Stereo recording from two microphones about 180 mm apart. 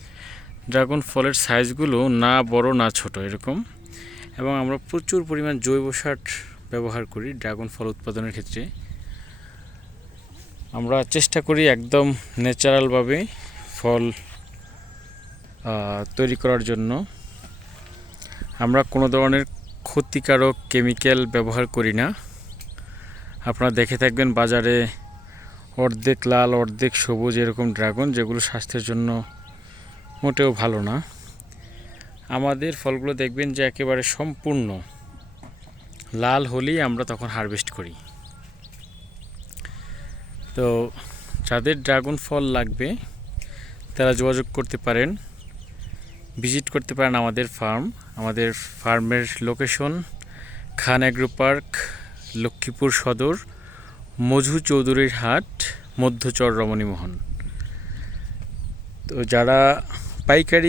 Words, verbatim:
Dragon ফলের সাইজগুলো না বড় না ছোট এরকম, এবং আমরা প্রচুর পরিমাণ জৈব সার ব্যবহার করি ড্রাগন ফল উৎপাদনের ক্ষেত্রে। আমরা চেষ্টা করি একদম ন্যাচারালভাবে ফল তৈরি করার জন্য। আমরা কোনো ধরনের ক্ষতিকারক কেমিক্যাল ব্যবহার করি না। আপনারা দেখে থাকবেন বাজারে অর্ধেক লাল অর্ধেক সবুজ এরকম ড্রাগন, যেগুলো স্বাস্থ্যের জন্য মোটেও ভালো না। আমাদের ফলগুলো দেখবেন যে একেবারে সম্পূর্ণ লাল হলেই আমরা তখন হারভেস্ট করি। তো যাদের ড্রাগন ফল লাগবে তারা যোগাযোগ করতে পারেন, ভিজিট করতে পারেন আমাদের ফার্ম। আমাদের ফার্মের লোকেশন খান অ্যাগ্রো পার্ক, লক্ষ্মীপুর সদর, মধু চৌধুরীর হাট, মধ্যচর, রমণীমোহন। তো যারা পাইকারি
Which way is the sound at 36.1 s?
Centre (ahead or behind).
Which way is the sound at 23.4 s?
10° right (ahead or behind).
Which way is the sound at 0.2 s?
Centre (ahead or behind).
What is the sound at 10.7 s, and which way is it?
Speech, 10° left (ahead or behind).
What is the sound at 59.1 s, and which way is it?
Speech, 15° right (ahead or behind).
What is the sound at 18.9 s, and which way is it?
Speech, 15° right (ahead or behind).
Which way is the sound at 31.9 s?
5° right (ahead or behind).